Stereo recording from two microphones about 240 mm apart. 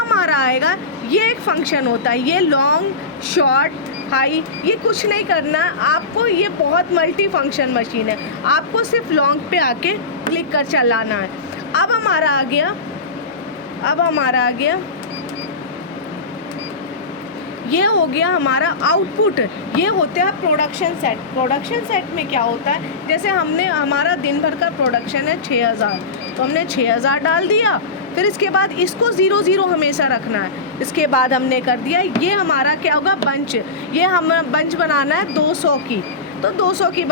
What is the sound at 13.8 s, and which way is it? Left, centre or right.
Speech, left.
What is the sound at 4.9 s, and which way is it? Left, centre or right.
A woman's voice, left.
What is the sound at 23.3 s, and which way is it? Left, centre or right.
A woman's voice, left.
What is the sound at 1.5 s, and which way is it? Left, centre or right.
Speech, left.